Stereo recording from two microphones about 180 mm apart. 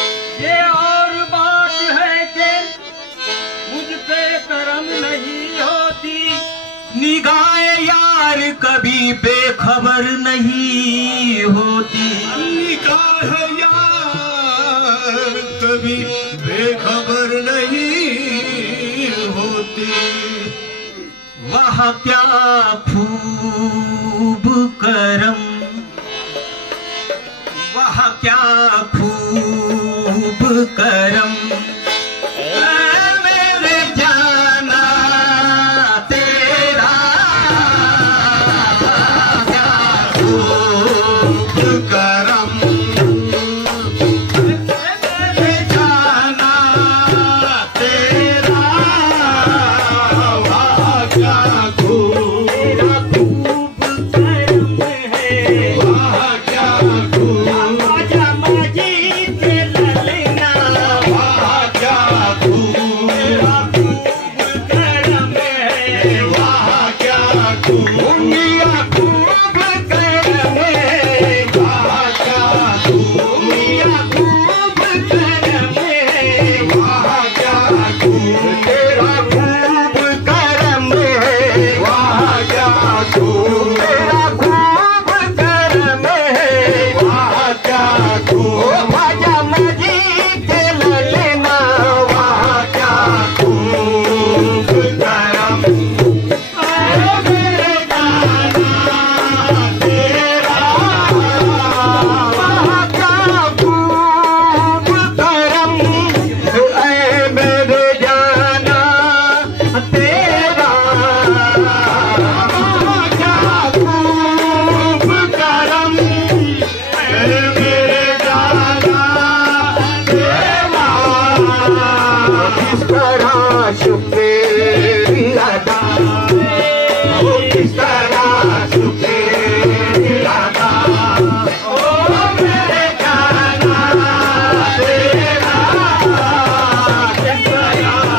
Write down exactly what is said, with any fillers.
ये और बात है कि मुझ पे करम नहीं होती, निगाह यार कभी बेखबर नहीं होती, निगाह यार कभी बेखबर नहीं होती। वह क्या खूब करम, वह क्या खूब करम, मेरे जाना तेरा क्या खूब करम, मेरे जाना तेरा वह क्या खूब करम है, वह क्या खूब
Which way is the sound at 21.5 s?
65° left (ahead or behind).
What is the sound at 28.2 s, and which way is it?
Music, 70° left (ahead or behind).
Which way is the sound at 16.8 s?
65° left (ahead or behind).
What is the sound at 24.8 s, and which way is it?
Carnatic music, 80° left.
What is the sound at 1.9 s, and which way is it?
Carnatic music, 60° left (ahead or behind).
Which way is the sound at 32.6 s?
65° left (ahead or behind).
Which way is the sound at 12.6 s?
55° left (ahead or behind).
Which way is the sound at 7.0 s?
65° left (ahead or behind).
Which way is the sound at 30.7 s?
60° left (ahead or behind).